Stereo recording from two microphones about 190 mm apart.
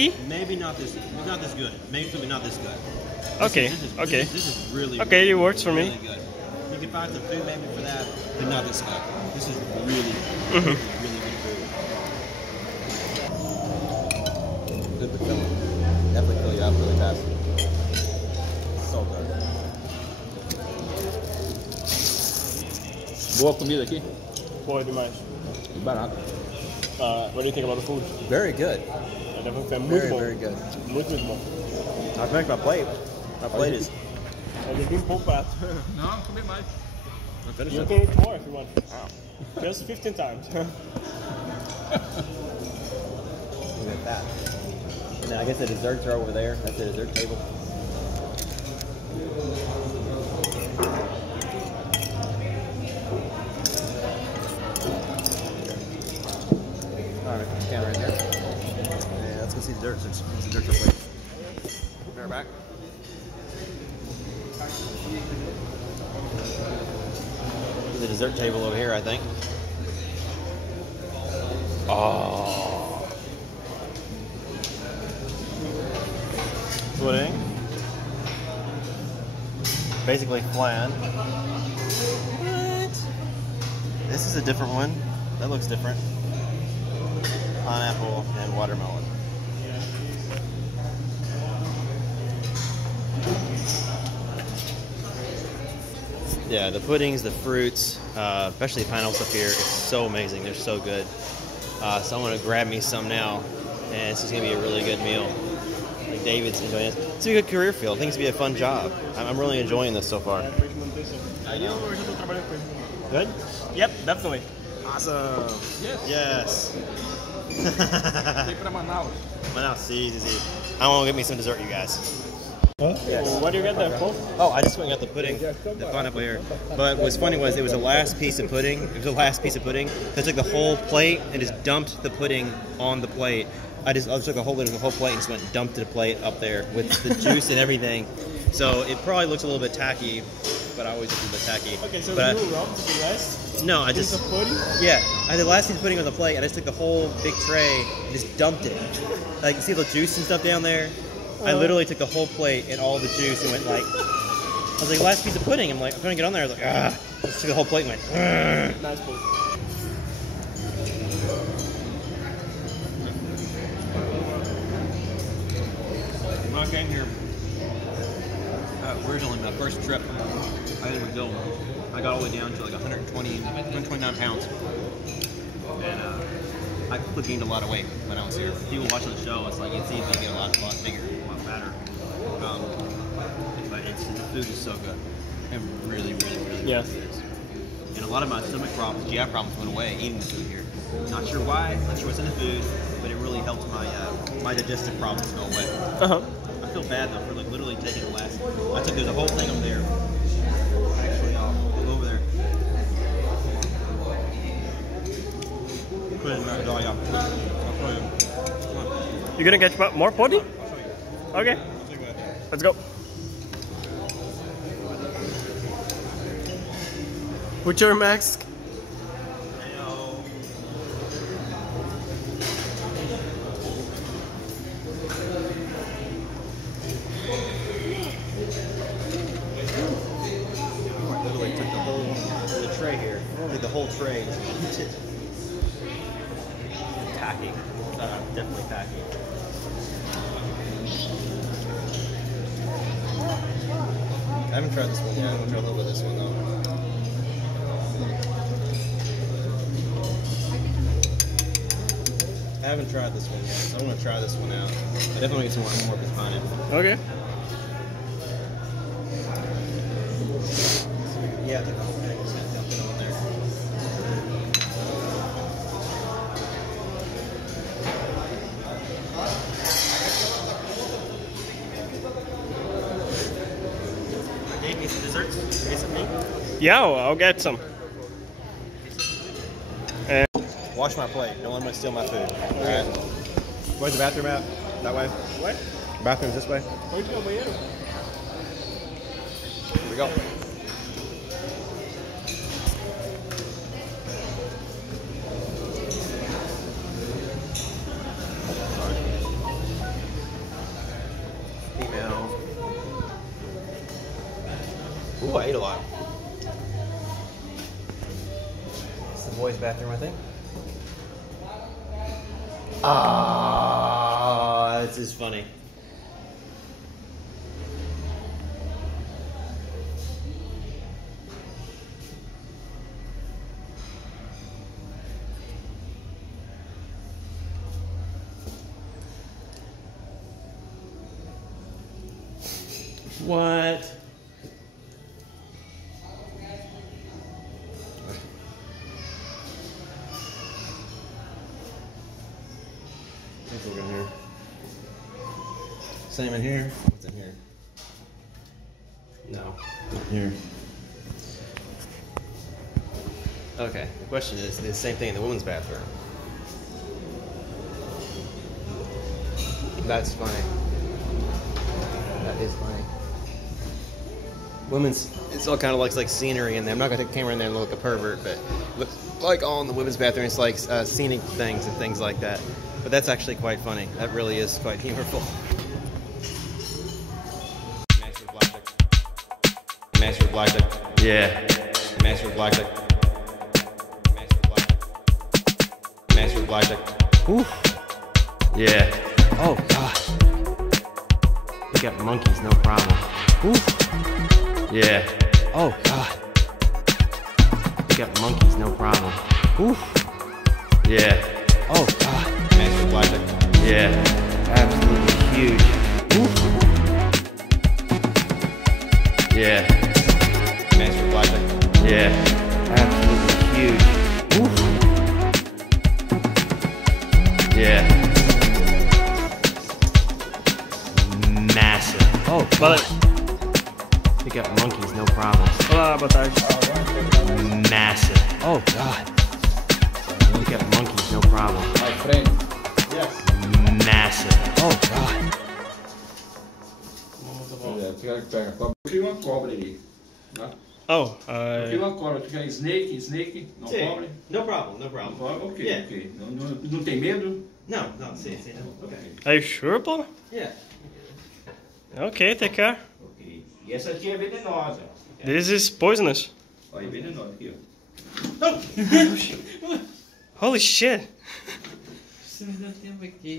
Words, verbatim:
Maybe not this. Not this good. Maybe not this good. This okay. Is, this is, okay. This is, this is really. Okay, really, it works for really me. Good. You can find some food maybe for that, but not this good. This is really, mm-hmm. really, really good food. Good to fill it. Definitely fill you up really fast. So good. Boa comida aqui. Boa demais. Barato. Uh, what do you think about the food? Very good. Very, very good. Muito, muito bom. I'll make my plate. My plate is. I just didn't pull back. No, I'm coming my. You can eat more if you want. Wow. Just fifteen times. Look at that. And then I guess the desserts are over there. That's the dessert table. Alright, counter right there. Yeah, let's go see the desserts. Let's see the dessert plate. Bear back. The dessert table over here, I think. Oh. Pudding. Basically flan. What? This is a different one. That looks different. Pineapple and watermelon. Yeah, the puddings, the fruits, uh, especially the pineapples up here, it's so amazing. They're so good. Uh, so I'm going to grab me some now, and this is going to be a really good meal. Like David's enjoying it. It's a good career field. I think it's going to be a fun job. I'm really enjoying this so far. Good? Yep, definitely. Awesome. Yes. Yes. Manaus. Manaus, see, see, see. I want to get me some dessert, you guys. Huh? Yes. Well, what do you get there, Paul? Oh, I just went and got the pudding, the pineapple here. But what's funny was it was the last piece of pudding. It was the last piece of pudding. So I took the whole plate and just dumped the pudding on the plate. I just, I just took a whole lid of the whole plate and just went and dumped the plate up there with the juice and everything. So it probably looks a little bit tacky, but I always look a little bit tacky. Okay, so but you were wrong to the rest? No, I just... Piece of pudding? Yeah, I had the last piece of pudding on the plate. I just took the whole big tray and just dumped it. Like, you see the juice and stuff down there? I literally took the whole plate and all the juice and went like, I was like, last piece of pudding. I'm like, I'm trying to get on there. I was like, ah. I just took the whole plate and went, ah. Nice plate. When I came here, uh, originally my first trip, I had in Brazil. I got all the way down to like one hundred twenty, one hundred twenty-nine pounds. And uh, I quickly gained a lot of weight when I was here. People watching the show, it's like, it seems like you get a lot, a lot bigger, a lot fatter. Um, but it's, the food is so good. And really, really, really yes. good. And a lot of my stomach problems, G I problems went away eating the food here. Not sure why, not sure what's in the food, but it really helped my uh, my digestive problems go away. Uh-huh. I feel bad though for like literally taking the last, I took there's a whole thing over there. Actually, I'll go over there. Put it in there. Oh, yeah. I'll you. You're gonna get more pudding? Okay. Let's go. Put your mask. Literally took the whole the tray here. Did the whole tray. tacky. It's uh, definitely tacky. I haven't tried this one yet. I'm gonna try a little bit of this one though. I haven't tried this one yet, so I'm gonna try this one out. I definitely get some more homework behind it. Okay. Yeah, the whole thing is kind of dumping on there. Dave, need some desserts? Get some meat? Yeah, I'll get some. And wash my plate. Don't let anybody steal my food. Okay. All right. Where's the bathroom at? That way? What? Bathroom's this way. Where'd you go, Here we go. Email. Ooh, I ate a lot. It's the boys' bathroom, I think. Ah, this is funny. What? What's in here? Same in here. What's in here? No. Here. Okay. The question is the same thing in the women's bathroom. That's funny. That is funny. Women's, it's all kind of looks like scenery in there. I'm not gonna take the camera in there and look like a pervert, but look, like all in the women's bathroom, it's like uh, scenic things and things like that. But that's actually quite funny. That really is quite humorful. Master Black Duck. Yeah. Master Black Duck. Master Black Duck. Master Black Duck. Ooh. Yeah. Oh gosh. We got monkeys, no problem. Ooh. Yeah. Oh god. We got monkeys, no problem. Ooh. Yeah. Oh god. Master Black Duck. Yeah. Absolutely huge. Ooh. Yeah. Master Black Duck. Yeah. Absolutely huge. Ooh. Yeah. Massive. Oh, but we got monkeys, no problem. Massive. Oh god. We got monkeys, no problem. My friend. Yes. Massive. Oh god. Oh, uh... If you want cobra, tu quer snake, snake, não cobre? No problem, no problem. Ok, yeah. Ok. Não, não, não tem medo? No, no, sim, sim, no. Okay. Are you sure, Paul? Yeah. Okay, take care. Okay. E essa aqui é venenosa. This is poisonous. Olha, é venenosa aqui, ó. Oh! Holy shit!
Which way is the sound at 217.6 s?
20° left (ahead or behind).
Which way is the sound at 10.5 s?
5° left (ahead or behind).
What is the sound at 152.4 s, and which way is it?
Speech, 10° left (ahead or behind).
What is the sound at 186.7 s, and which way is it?
Speech, 25° left (ahead or behind).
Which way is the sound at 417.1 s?
Centre (ahead or behind).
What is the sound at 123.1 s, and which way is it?
Speech, 10° left (ahead or behind).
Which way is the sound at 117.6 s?
30° left (ahead or behind).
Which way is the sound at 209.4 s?
15° left (ahead or behind).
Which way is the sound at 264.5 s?
35° right (ahead or behind).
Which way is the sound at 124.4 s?
5° left (ahead or behind).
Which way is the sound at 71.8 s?
Centre (ahead or behind).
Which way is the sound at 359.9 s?
Centre (ahead or behind).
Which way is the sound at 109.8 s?
10° right (ahead or behind).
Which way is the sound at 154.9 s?
10° left (ahead or behind).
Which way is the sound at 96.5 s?
5° right (ahead or behind).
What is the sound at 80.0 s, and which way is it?
Speech, 10° left (ahead or behind).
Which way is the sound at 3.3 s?
5° left (ahead or behind).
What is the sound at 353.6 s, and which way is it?
Speech, centre (ahead or behind).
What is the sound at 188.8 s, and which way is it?
Speech, 30° left (ahead or behind).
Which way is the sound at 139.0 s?
Centre (ahead or behind).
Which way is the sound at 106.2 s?
10° left (ahead or behind).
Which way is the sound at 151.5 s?
Centre (ahead or behind).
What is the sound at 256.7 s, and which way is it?
Speech, 20° left (ahead or behind).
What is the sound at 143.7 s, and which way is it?
A man's voice, centre (ahead or behind).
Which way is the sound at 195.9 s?
25° left (ahead or behind).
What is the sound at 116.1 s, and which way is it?
A man's voice, 30° left (ahead or behind).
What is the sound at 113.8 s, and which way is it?
Speech, centre (ahead or behind).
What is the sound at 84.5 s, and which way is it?
Speech, 5° left (ahead or behind).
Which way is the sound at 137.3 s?
25° right (ahead or behind).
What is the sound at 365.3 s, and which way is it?
Speech, 5° left (ahead or behind).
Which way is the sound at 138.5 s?
Centre (ahead or behind).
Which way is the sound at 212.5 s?
20° left (ahead or behind).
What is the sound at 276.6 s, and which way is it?
Speech, 5° right (ahead or behind).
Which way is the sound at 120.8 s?
Centre (ahead or behind).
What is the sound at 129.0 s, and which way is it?
A man's voice, centre (ahead or behind).